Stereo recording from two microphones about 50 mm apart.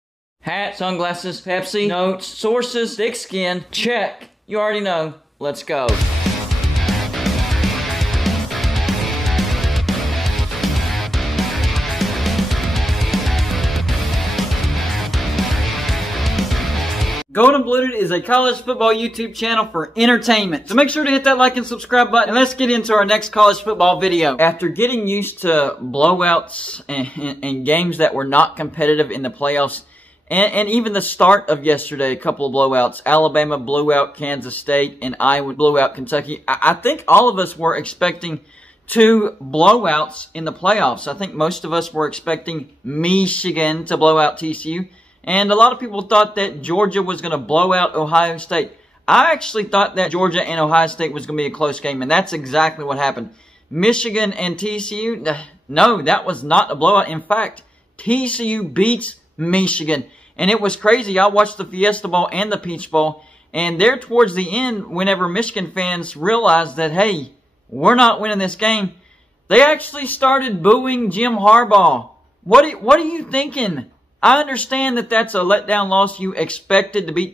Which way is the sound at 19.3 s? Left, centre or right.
Centre.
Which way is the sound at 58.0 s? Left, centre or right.
Left.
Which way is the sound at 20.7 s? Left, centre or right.
Left.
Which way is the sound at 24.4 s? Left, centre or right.
Left.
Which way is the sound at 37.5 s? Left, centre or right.
Left.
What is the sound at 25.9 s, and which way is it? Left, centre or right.
Speech, left.